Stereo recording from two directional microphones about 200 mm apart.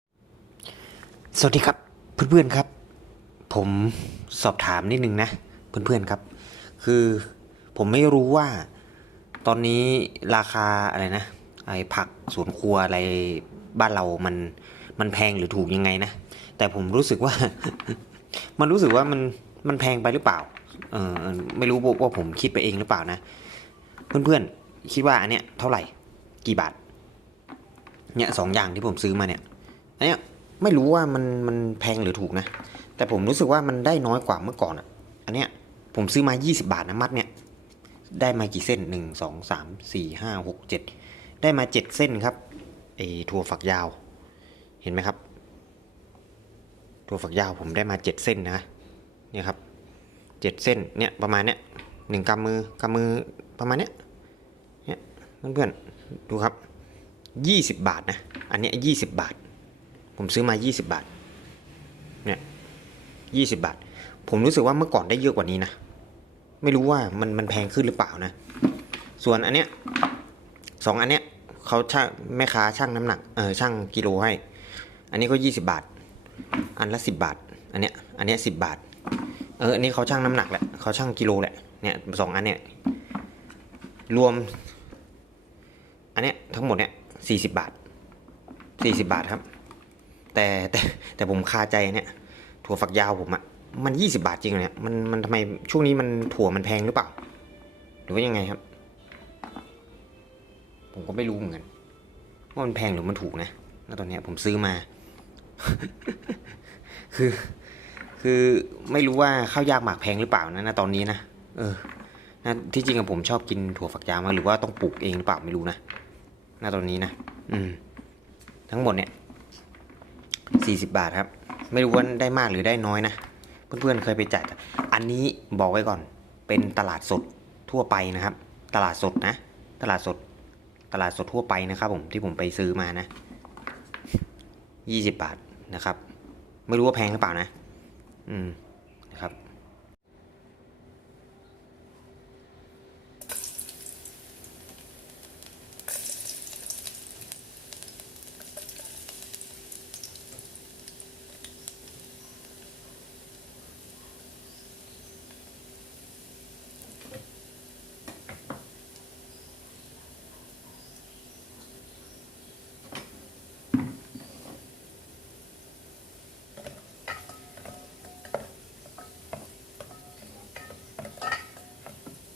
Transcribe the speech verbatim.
สวัสดีครับเพื่อนๆครับผมสอบถามนิดนึงนะเพื่อนๆครับคือผมไม่รู้ว่าตอนนี้ราคาอะไรนะไอ้ผักสวนครัวอะไรบ้านเรามันมันแพงหรือถูกยังไงนะแต่ผมรู้สึกว่า มันรู้สึกว่ามันมันแพงไปหรือเปล่าเออไม่รู้ว่าผมคิดไปเองหรือเปล่านะเพื่อนๆคิดว่าอันเนี้ยเท่าไหร่กี่บาทเนี่ยสองอย่างที่ผมซื้อมาเนี่ยอันเนี้ยไม่รู้ว่ามันมันแพงหรือถูกนะแต่ผมรู้สึกว่ามันได้น้อยกว่าเมื่อก่อนอ่ะอันเนี้ยผมซื้อมายี่สิบบาทนะมัดเนี่ยได้มากี่เส้นหนึ่ง สอง สาม สี่ ห้า หก เจ็ดได้มาเจ็ดเส้นครับไอ้ถั่วฝักยาวเห็นไหมครับถั่วฝักยาวผมได้มาเจ็ดเส้นนะเนี่ยครับเจ็ดเส้นเนี่ยประมาณเนี้ยหนึ่งกำมือกำมือประมาณเนี้ยเนี่ยเพื่อนๆดูครับยี่สิบบาทนะอันเนี้ยยี่สิบบาทผมซื้อมายี่สิบบาทเนี่ยยี่สิบบาทผมรู้สึกว่าเมื่อก่อนได้เยอะกว่านี้นะไม่รู้ว่ามันมันแพงขึ้นหรือเปล่านะส่วนอันเนี้ยสองอันเนี้ยเขาช่างแม่ค้าช่างน้ำหนักเออช่างกิโลให้อันนี้ก็ยี่สิบบาทอันละสิบบาทอันเนี้ยอันเนี้ยสิบบาทเอออันนี้เขาช่างน้ำหนักแหละเขาช่างกิโลแหละเนี่ยสองอันเนี้ยรวมอันเนี้ยทั้งหมดเนี้ยสี่สิบบาทสี่สิบบาทครับแต่แต่แต่ผมคาใจเนี่ยถั่วฝักยาวผมอะมันยี่สิบบาทจริงเนี่ยมันมันทำไมช่วงนี้มันถั่วมันแพงหรือเปล่าหรือว่ายังไงครับผมก็ไม่รู้เหมือนกันว่ามันแพงหรือมันถูกนะแล้วตอนนี้ผมซื้อมา คือคือไม่รู้ว่าข้าวยากหมากแพงหรือเปล่านะนะตอนนี้นะเออนะที่จริงอะผมชอบกินถั่วฝักยาวมากหรือว่าต้องปลูกเองหรือเปล่าไม่รู้นะณตอนนี้นะอืมทั้งหมดเนี่ยสี่สิบบาทครับไม่รู้ว่าได้มากหรือได้น้อยนะเพื่อนๆเคยไปจ่ายอันนี้บอกไว้ก่อนเป็นตลาดสดทั่วไปนะครับตลาดสดนะตลาดสดตลาดสดทั่วไปนะครับผมที่ผมไปซื้อมานะยี่สิบบาทนะครับไม่รู้ว่าแพงหรือเปล่านะอืมนะครับ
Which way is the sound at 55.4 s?
10° right (ahead or behind).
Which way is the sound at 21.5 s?
5° right (ahead or behind).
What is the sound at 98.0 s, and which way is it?
Speech, 10° right (ahead or behind).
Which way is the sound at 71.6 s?
10° right (ahead or behind).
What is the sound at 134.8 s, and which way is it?
Speech, 15° right (ahead or behind).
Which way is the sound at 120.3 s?
15° right (ahead or behind).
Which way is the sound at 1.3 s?
20° right (ahead or behind).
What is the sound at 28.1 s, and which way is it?
Speech, 15° right (ahead or behind).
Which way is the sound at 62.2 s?
20° right (ahead or behind).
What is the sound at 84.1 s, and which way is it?
Speech, 10° right (ahead or behind).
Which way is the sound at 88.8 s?
15° right (ahead or behind).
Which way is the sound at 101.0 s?
5° right (ahead or behind).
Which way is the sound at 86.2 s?
15° right (ahead or behind).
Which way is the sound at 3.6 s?
5° right (ahead or behind).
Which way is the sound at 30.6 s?
10° right (ahead or behind).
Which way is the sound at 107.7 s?
15° right (ahead or behind).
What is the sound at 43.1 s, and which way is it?
Speech, 25° right (ahead or behind).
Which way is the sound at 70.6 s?
15° right (ahead or behind).